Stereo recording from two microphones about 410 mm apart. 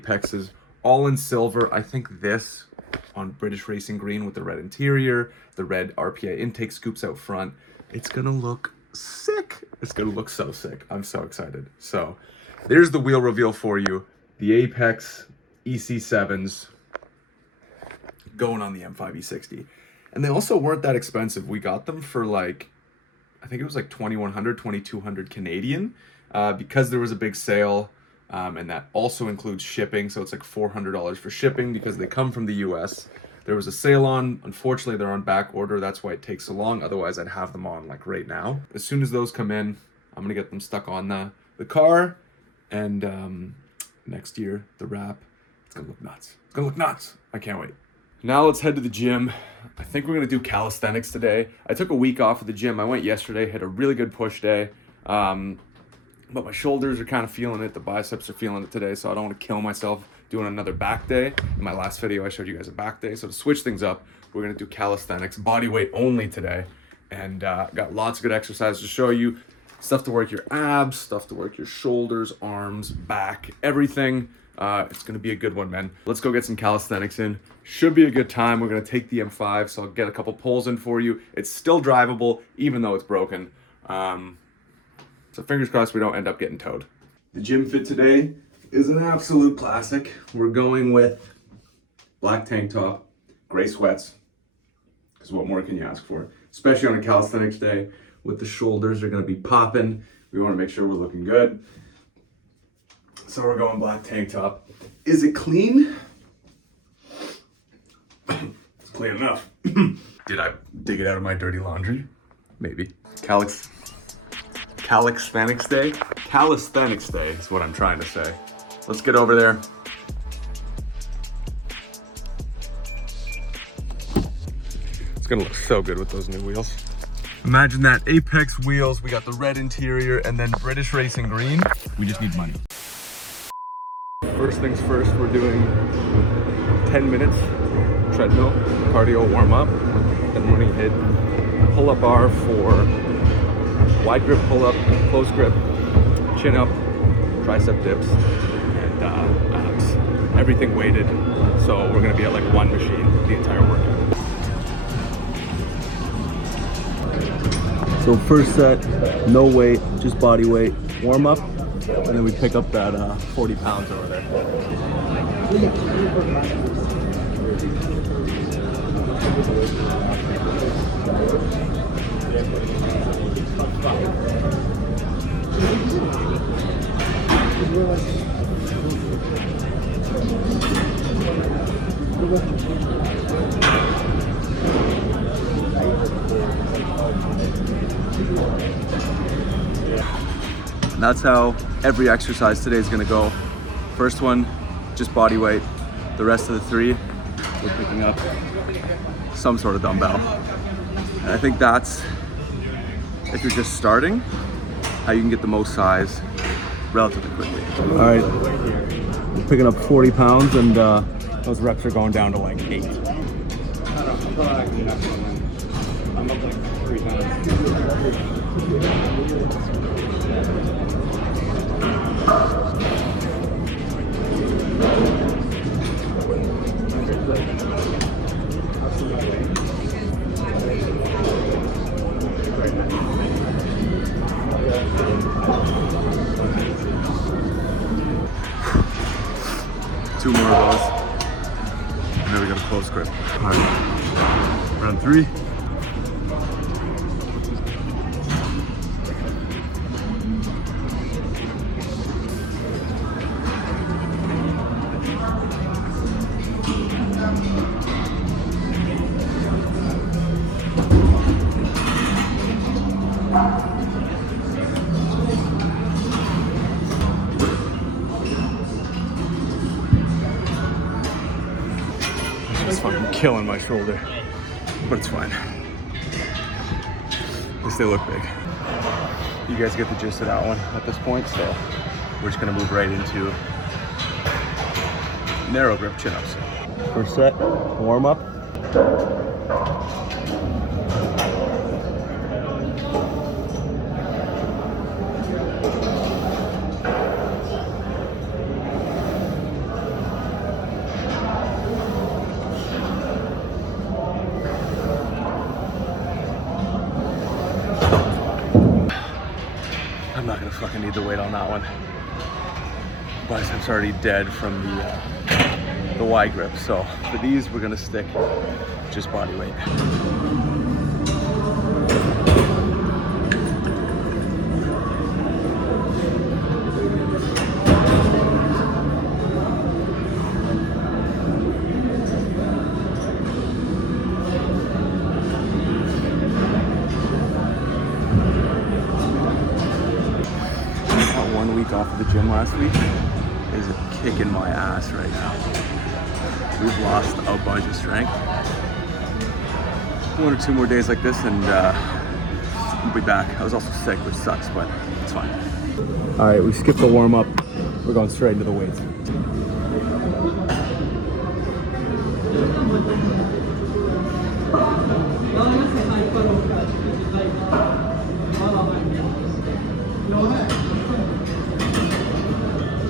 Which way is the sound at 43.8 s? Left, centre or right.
Centre.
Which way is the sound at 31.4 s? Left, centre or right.
Centre.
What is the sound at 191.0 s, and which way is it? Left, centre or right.
Speech, centre.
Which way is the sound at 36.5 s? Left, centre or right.
Right.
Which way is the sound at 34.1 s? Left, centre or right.
Centre.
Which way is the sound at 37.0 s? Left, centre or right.
Centre.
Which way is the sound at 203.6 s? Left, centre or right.
Centre.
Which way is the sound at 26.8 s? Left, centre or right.
Centre.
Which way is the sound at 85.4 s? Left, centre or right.
Centre.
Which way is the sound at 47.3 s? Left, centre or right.
Centre.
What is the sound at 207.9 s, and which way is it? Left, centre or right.
Speech, right.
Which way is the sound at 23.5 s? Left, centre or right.
Centre.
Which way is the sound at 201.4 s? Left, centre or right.
Centre.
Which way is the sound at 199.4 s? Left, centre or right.
Centre.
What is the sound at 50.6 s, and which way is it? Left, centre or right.
Speech, right.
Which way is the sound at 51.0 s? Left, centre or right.
Centre.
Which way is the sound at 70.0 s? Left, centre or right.
Centre.